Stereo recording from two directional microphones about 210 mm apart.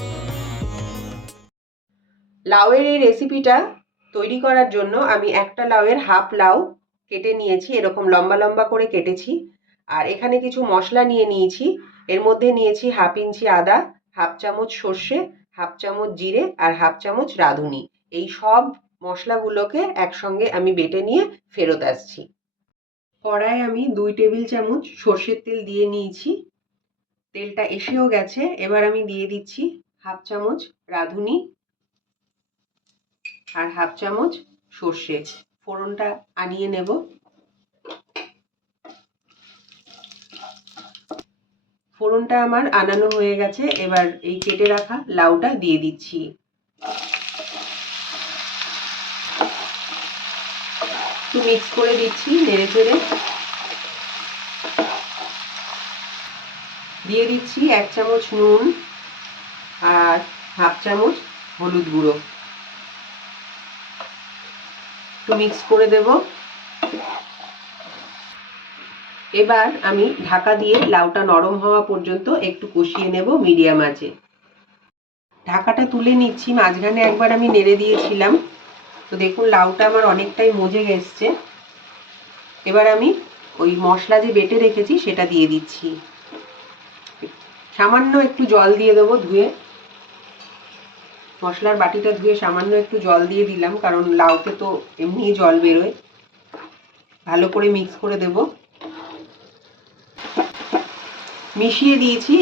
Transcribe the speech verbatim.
লাউয়ের এই রেসিপিটা তৈরি করার জন্য আমি একটা লাউয়ের হাফ লাউ কেটে নিয়েছি, এরকম লম্বা লম্বা করে কেটেছি। আর এখানে কিছু মশলা নিয়ে নিয়েছি। এর মধ্যে নিয়েছি হাফ ইঞ্চি আদা, হাফ চামচ সর্ষে, হাফ চামচ জিরে আর হাফ চামচ রাঁধুনি। এই সব মশলাগুলোকে একসঙ্গে আমি বেটে নিয়ে ফেরত আসছি। কড়ায় আমি দুই টেবিল চামচ সর্ষের তেল দিয়ে নিয়েছি। তেলটা এসেও গেছে। এবার আমি দিয়ে দিচ্ছি হাফ চামচ রাঁধুনি আর হাফ চামচ সর্ষে। ফোড়নটা আনিয়ে নেব। ফোড়নটা আমার আনানো হয়ে গেছে। এবার এই কেটে রাখা লাউটা দিয়ে দিচ্ছি। একটু মিক্স করে দিচ্ছি নেড়ে চেড়ে। দিয়ে দিচ্ছি এক চামচ নুন আর হাফ চামচ হলুদ গুঁড়ো। একটু মিক্স করে দেব। এবার আমি ঢাকা দিয়ে লাউটা নরম হওয়া পর্যন্ত একটু কষিয়ে নেব মিডিয়াম আঁচে। ঢাকাটা তুলে নিচ্ছি। মাঝখানে একবার আমি নেড়ে দিয়েছিলাম, তো দেখুন লাউটা আমার অনেকটাই মজে গেছে। এবার আমি ওই মশলা যে বেটে রেখেছি সেটা দিয়ে দিচ্ছি। সামান্য একটু জল দিয়ে দেবো ধুয়ে। মশলার বাটিটা ধুয়ে সামান্য একটু জল দিয়ে দিলাম, কারণ লাউতে তো এমনি জল বেরোয়। ভালো করে মিক্স করে দেব। মিশিয়ে দিয়েছি।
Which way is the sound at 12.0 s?
55° right (ahead or behind).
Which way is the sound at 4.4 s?
60° right (ahead or behind).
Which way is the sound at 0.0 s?
Centre (ahead or behind).